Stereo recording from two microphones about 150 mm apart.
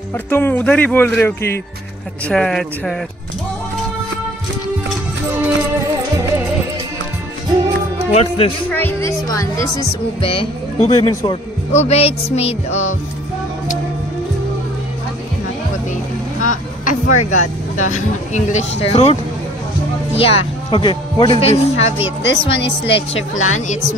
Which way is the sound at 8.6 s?
15° left (ahead or behind).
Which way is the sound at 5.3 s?
20° right (ahead or behind).